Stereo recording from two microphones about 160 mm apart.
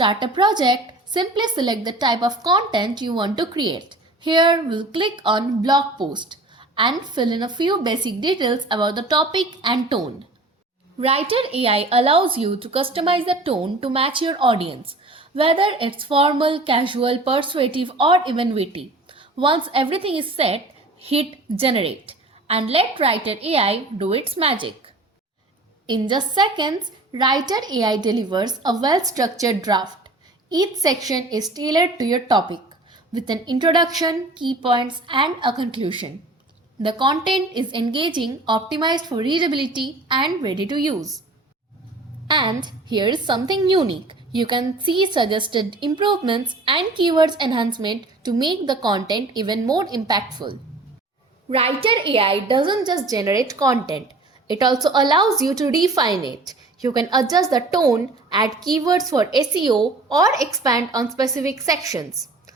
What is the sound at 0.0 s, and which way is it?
A woman's voice, 30° right (ahead or behind).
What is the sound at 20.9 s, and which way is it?
A woman's voice, 40° right (ahead or behind).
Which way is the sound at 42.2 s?
30° right (ahead or behind).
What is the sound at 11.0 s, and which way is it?
A woman's voice, 40° right (ahead or behind).